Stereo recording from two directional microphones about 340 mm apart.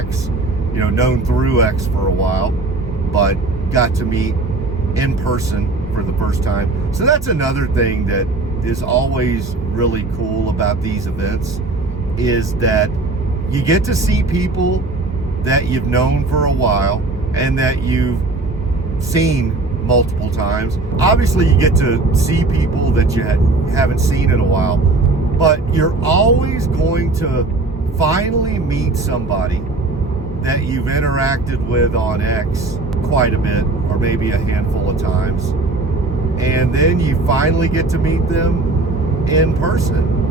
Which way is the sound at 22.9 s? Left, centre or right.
Centre.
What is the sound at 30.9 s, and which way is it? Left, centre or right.
Speech, centre.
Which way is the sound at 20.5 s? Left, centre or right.
Centre.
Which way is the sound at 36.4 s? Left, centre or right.
Centre.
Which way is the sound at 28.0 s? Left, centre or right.
Centre.